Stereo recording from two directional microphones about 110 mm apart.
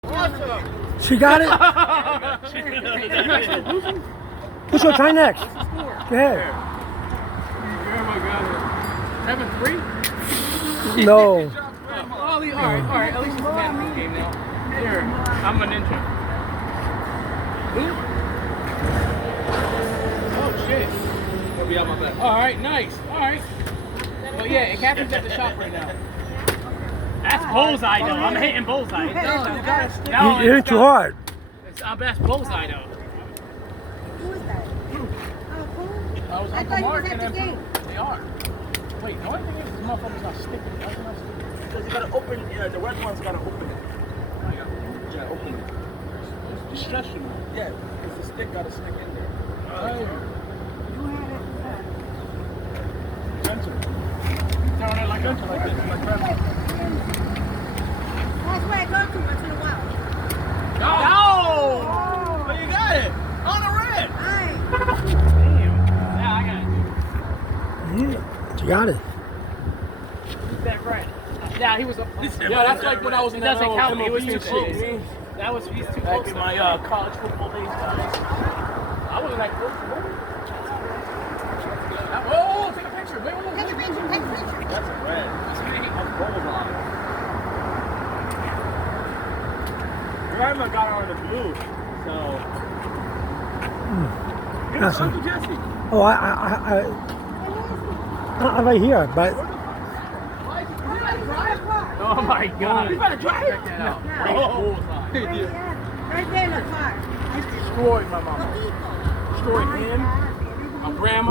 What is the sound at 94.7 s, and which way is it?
Speech, 25° left (ahead or behind).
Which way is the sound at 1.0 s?
20° left (ahead or behind).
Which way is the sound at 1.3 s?
Centre (ahead or behind).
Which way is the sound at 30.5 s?
20° left (ahead or behind).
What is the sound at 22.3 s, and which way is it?
Speech, 60° left (ahead or behind).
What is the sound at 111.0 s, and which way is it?
Speech, 65° left (ahead or behind).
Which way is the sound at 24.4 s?
55° left (ahead or behind).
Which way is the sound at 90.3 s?
30° left (ahead or behind).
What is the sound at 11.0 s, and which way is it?
Speech, 20° left (ahead or behind).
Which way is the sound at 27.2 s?
70° right (ahead or behind).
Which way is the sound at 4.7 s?
30° left (ahead or behind).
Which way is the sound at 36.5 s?
40° left (ahead or behind).